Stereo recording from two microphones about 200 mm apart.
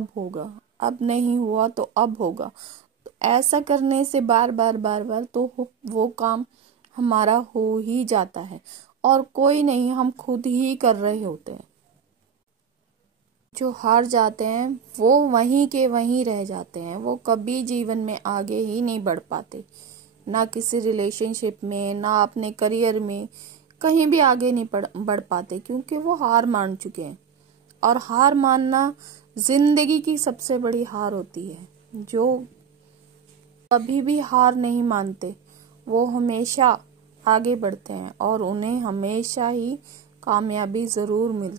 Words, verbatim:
होगा, अब नहीं हुआ तो अब होगा। तो ऐसा करने से बार बार बार बार तो वो काम हमारा हो ही जाता है, और कोई नहीं, हम खुद ही कर रहे होते हैं। जो हार जाते हैं वो वहीं के वहीं रह जाते हैं, वो कभी जीवन में आगे ही नहीं बढ़ पाते, ना किसी रिलेशनशिप में, ना अपने करियर में, कहीं भी आगे नहीं बढ़ पाते, क्योंकि वो हार मान चुके हैं। और हार मानना जिंदगी की सबसे बड़ी हार होती है। जो कभी भी हार नहीं मानते वो हमेशा आगे बढ़ते हैं और उन्हें हमेशा ही कामयाबी जरूर मिलती है।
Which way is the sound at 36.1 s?
25° right (ahead or behind).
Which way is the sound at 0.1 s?
45° right (ahead or behind).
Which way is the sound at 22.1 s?
35° right (ahead or behind).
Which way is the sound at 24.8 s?
30° right (ahead or behind).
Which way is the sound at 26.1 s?
15° right (ahead or behind).